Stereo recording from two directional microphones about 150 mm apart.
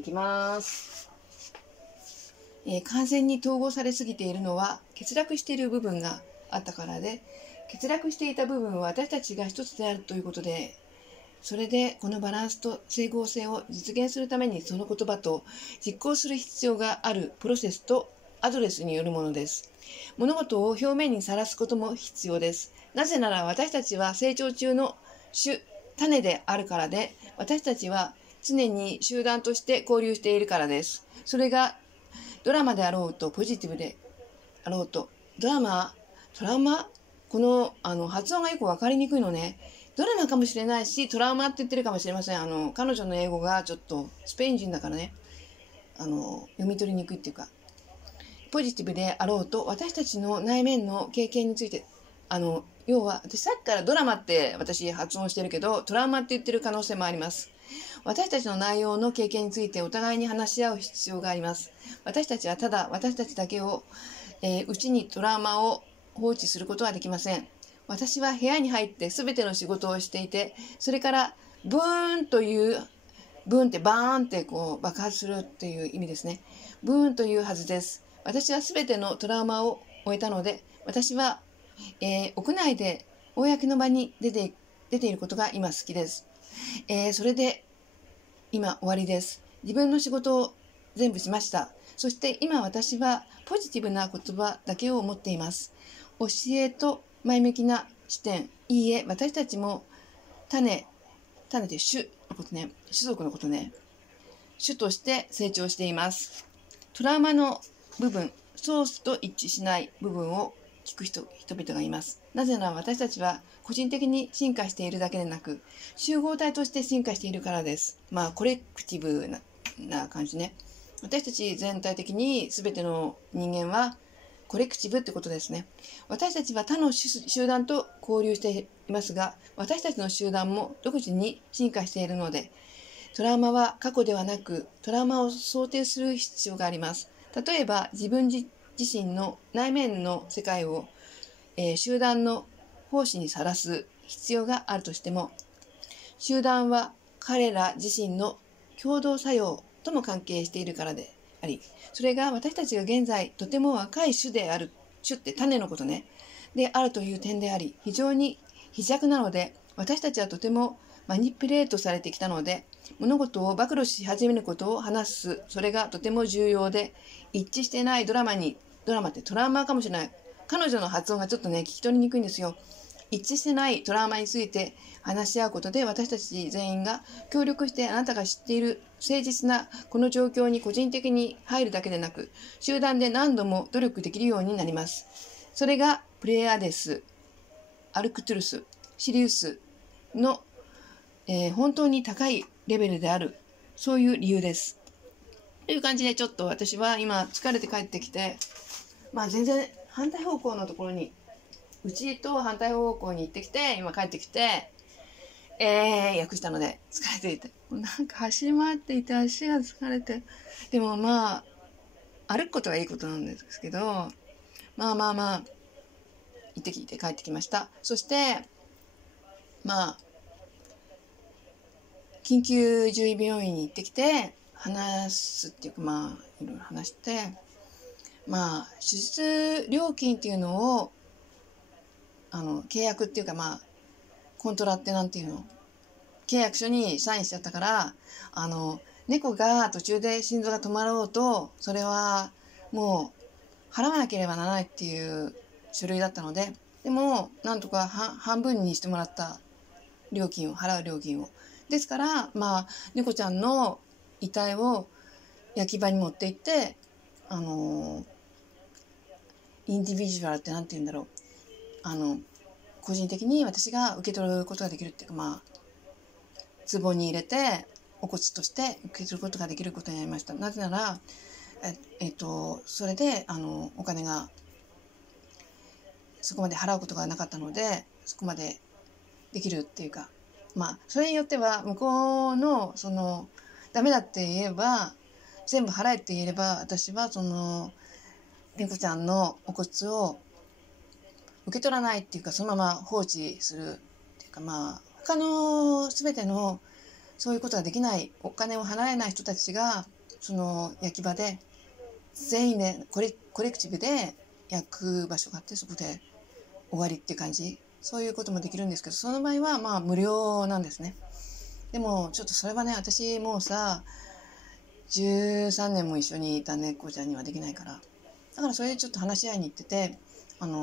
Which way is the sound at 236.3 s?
20° right (ahead or behind).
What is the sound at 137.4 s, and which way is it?
A woman's voice, 15° right (ahead or behind).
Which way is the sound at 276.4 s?
20° right (ahead or behind).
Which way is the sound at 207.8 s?
15° right (ahead or behind).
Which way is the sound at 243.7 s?
20° right (ahead or behind).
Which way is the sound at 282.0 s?
5° left (ahead or behind).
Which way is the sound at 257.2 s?
20° right (ahead or behind).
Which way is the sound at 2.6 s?
Centre (ahead or behind).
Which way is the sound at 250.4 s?
20° right (ahead or behind).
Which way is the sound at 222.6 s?
15° right (ahead or behind).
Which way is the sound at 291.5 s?
25° right (ahead or behind).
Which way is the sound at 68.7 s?
10° right (ahead or behind).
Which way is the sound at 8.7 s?
10° left (ahead or behind).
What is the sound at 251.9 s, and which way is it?
A woman's voice, 20° right (ahead or behind).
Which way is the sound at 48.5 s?
15° right (ahead or behind).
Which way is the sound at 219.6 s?
10° right (ahead or behind).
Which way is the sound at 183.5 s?
15° right (ahead or behind).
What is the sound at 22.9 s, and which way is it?
Speech, 5° right (ahead or behind).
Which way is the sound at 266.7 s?
20° right (ahead or behind).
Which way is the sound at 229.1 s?
15° right (ahead or behind).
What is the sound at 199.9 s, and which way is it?
Speech, 5° left (ahead or behind).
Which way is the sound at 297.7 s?
25° right (ahead or behind).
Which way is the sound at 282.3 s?
20° right (ahead or behind).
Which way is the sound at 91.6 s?
15° right (ahead or behind).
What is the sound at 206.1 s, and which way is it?
Speech, 15° right (ahead or behind).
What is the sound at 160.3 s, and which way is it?
Speech, 10° right (ahead or behind).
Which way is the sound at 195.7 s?
5° right (ahead or behind).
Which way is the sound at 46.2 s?
10° right (ahead or behind).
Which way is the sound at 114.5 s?
10° right (ahead or behind).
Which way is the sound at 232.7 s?
15° right (ahead or behind).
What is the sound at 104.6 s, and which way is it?
Speech, 10° right (ahead or behind).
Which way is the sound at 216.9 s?
20° right (ahead or behind).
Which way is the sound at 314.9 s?
25° right (ahead or behind).